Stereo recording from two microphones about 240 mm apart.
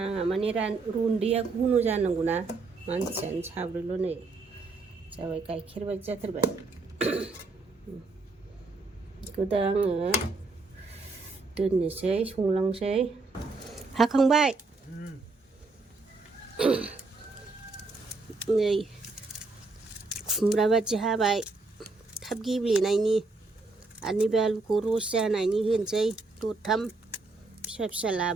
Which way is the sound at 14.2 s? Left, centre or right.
Centre.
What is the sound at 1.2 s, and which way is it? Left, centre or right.
Speech, right.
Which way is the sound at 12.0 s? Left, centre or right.
Right.